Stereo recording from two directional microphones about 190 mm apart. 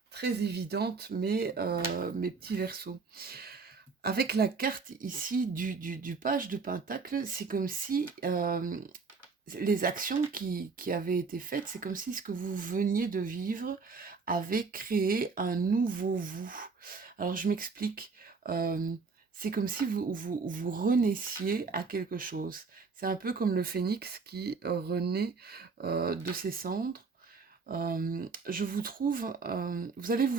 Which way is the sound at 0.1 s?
60° right (ahead or behind).